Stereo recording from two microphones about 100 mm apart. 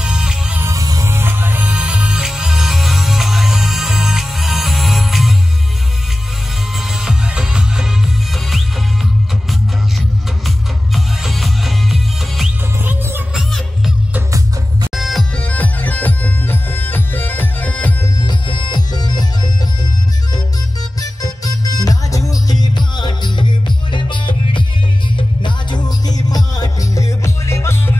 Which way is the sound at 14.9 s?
Centre (ahead or behind).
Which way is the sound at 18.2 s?
50° left (ahead or behind).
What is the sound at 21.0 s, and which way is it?
Music, 35° left (ahead or behind).